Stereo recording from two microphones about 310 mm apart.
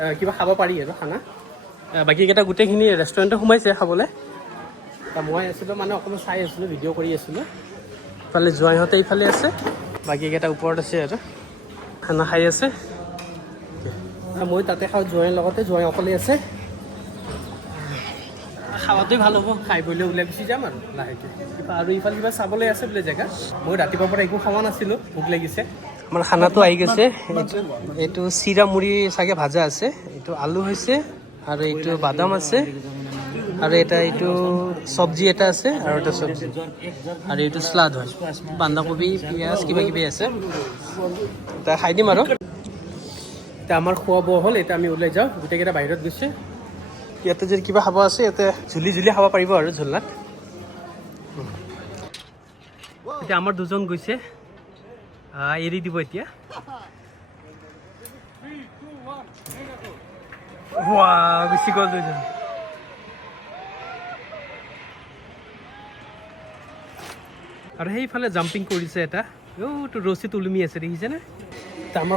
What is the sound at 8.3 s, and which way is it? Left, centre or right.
Speech, centre.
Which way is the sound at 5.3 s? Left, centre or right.
Centre.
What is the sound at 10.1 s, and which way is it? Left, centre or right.
Speech, centre.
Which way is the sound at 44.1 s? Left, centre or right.
Centre.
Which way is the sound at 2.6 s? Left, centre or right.
Centre.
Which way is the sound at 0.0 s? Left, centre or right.
Centre.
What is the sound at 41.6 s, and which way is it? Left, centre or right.
A man's voice, centre.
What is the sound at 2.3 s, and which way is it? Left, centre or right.
Speech, centre.